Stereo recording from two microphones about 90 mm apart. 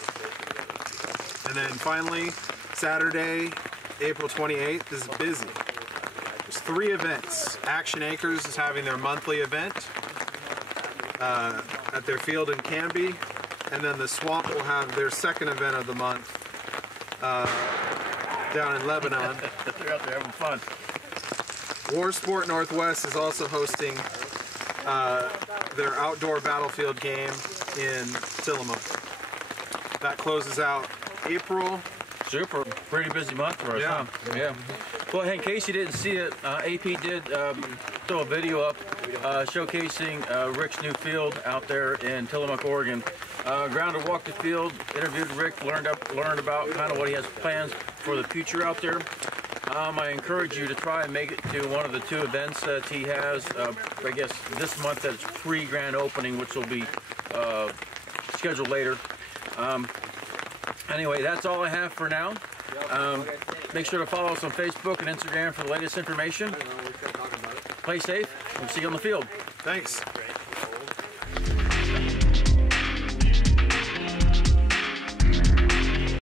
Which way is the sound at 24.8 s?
5° left (ahead or behind).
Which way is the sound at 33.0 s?
10° right (ahead or behind).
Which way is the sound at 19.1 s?
5° right (ahead or behind).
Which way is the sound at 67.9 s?
10° right (ahead or behind).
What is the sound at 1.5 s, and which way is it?
Speech, 5° right (ahead or behind).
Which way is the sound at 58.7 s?
20° right (ahead or behind).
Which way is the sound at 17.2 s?
5° left (ahead or behind).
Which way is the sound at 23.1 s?
Centre (ahead or behind).